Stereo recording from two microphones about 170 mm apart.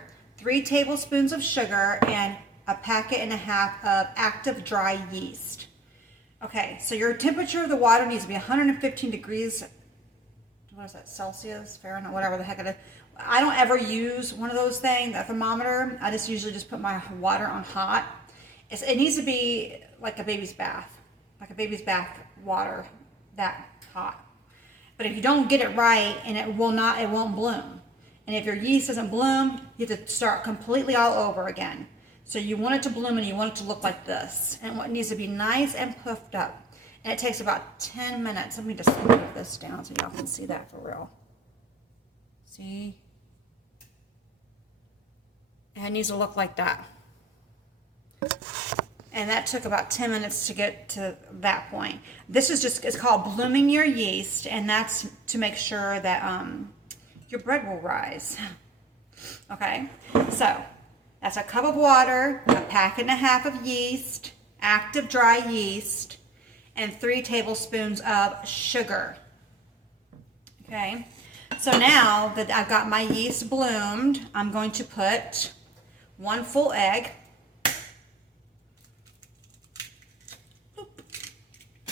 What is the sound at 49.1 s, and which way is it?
Speech, 15° left (ahead or behind).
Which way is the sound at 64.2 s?
5° left (ahead or behind).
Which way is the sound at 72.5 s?
10° left (ahead or behind).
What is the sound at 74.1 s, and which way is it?
A woman's voice, 5° left (ahead or behind).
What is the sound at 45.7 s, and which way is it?
A woman's voice, 90° left.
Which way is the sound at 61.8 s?
5° left (ahead or behind).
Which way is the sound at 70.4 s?
10° left (ahead or behind).